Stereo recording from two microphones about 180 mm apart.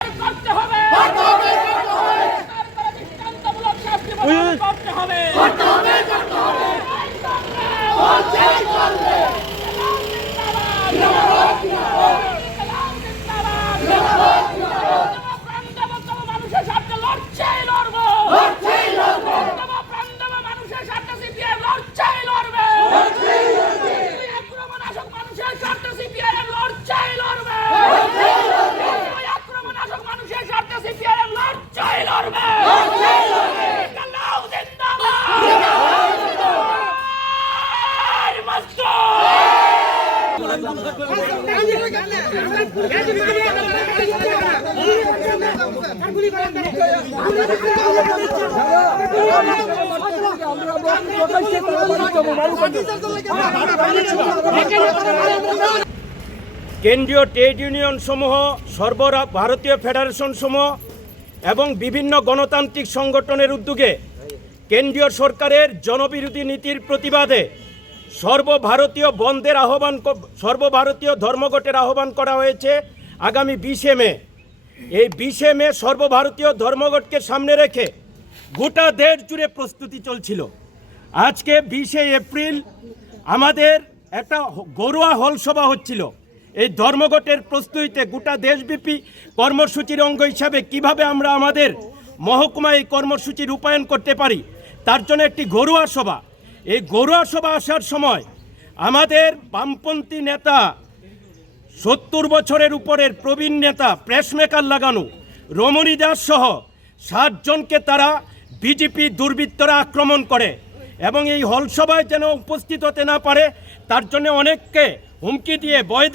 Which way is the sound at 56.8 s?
10° left (ahead or behind).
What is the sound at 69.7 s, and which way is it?
A man's voice, 15° left (ahead or behind).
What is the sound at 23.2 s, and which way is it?
Crowd, 60° right (ahead or behind).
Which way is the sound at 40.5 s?
25° left (ahead or behind).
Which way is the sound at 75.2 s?
15° left (ahead or behind).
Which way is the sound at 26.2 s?
10° left (ahead or behind).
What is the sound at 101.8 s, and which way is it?
A man's voice, 15° left (ahead or behind).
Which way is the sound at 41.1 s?
55° left (ahead or behind).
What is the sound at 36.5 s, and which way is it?
Screaming, 10° left (ahead or behind).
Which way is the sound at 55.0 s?
20° right (ahead or behind).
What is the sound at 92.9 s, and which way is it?
A man's voice, 15° left (ahead or behind).